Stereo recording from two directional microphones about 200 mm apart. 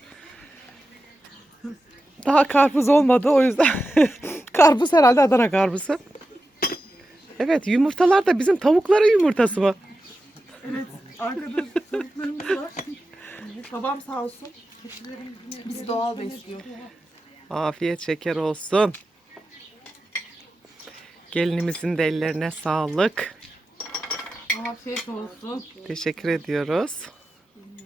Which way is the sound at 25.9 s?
Centre (ahead or behind).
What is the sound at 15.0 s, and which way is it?
Speech, 30° left (ahead or behind).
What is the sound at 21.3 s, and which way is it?
Speech, 5° left (ahead or behind).